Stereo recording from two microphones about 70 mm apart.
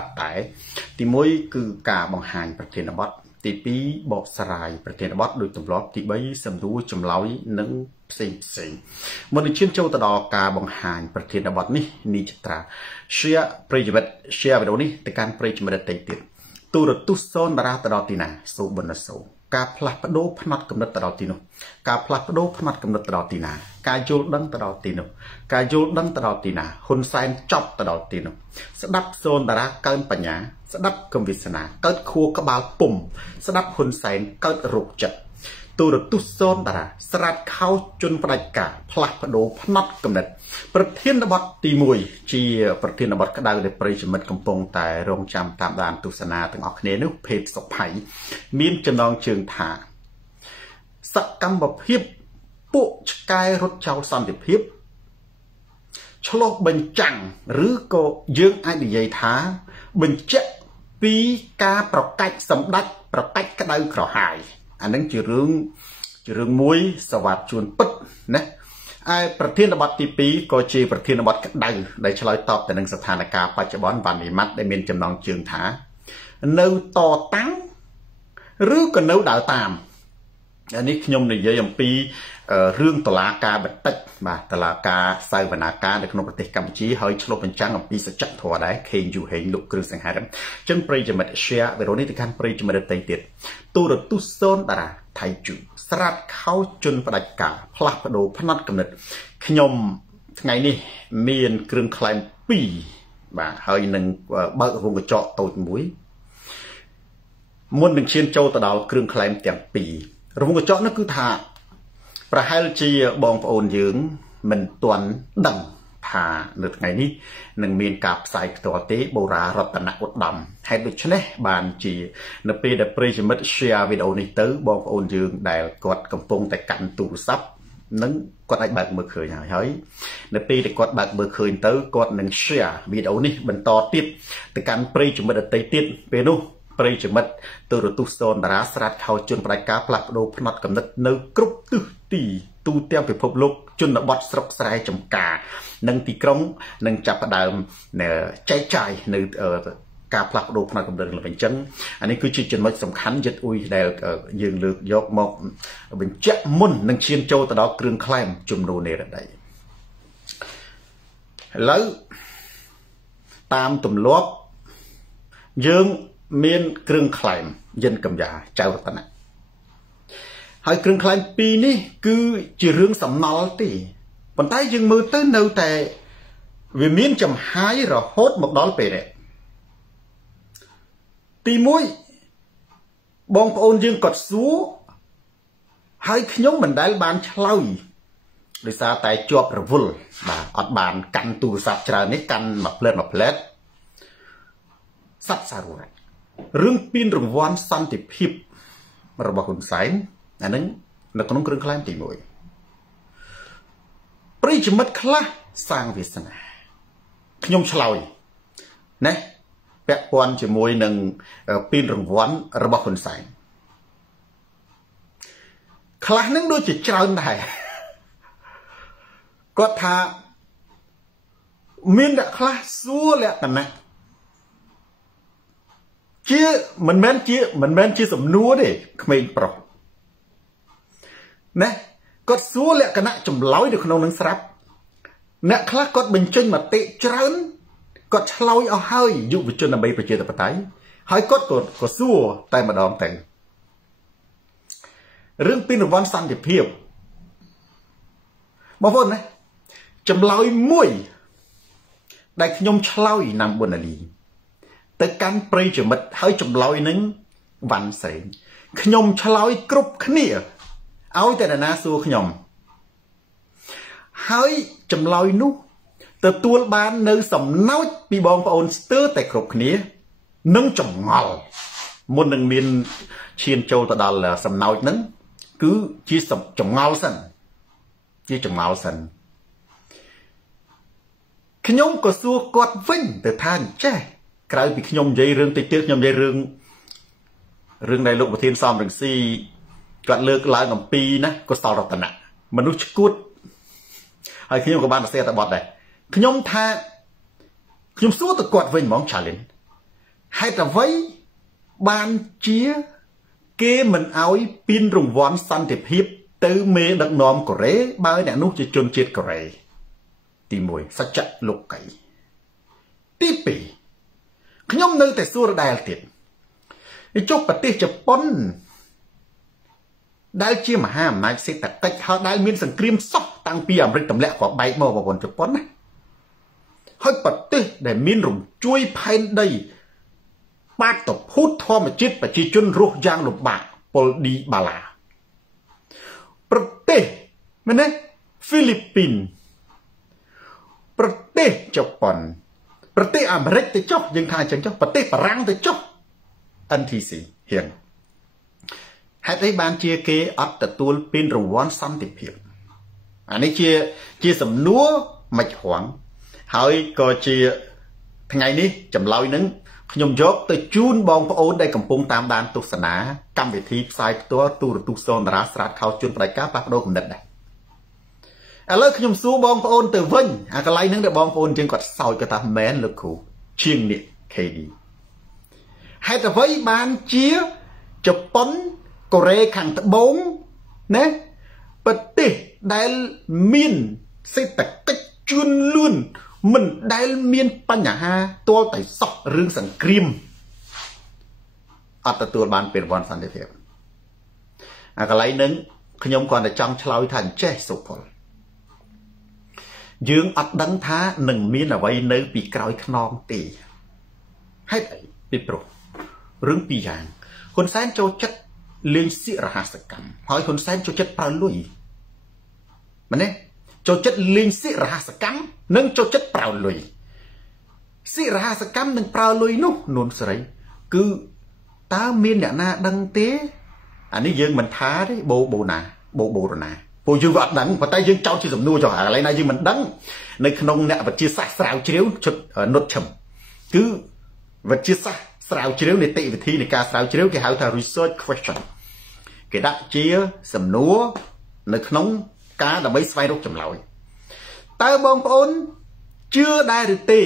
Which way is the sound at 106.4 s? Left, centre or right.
Left.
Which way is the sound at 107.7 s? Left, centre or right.
Left.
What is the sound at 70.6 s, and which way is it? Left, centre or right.
Speech, left.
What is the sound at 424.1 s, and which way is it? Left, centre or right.
Speech, left.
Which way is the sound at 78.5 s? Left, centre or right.
Left.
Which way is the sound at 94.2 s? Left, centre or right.
Centre.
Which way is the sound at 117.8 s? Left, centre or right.
Left.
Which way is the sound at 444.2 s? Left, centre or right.
Left.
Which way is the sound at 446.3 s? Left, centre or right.
Left.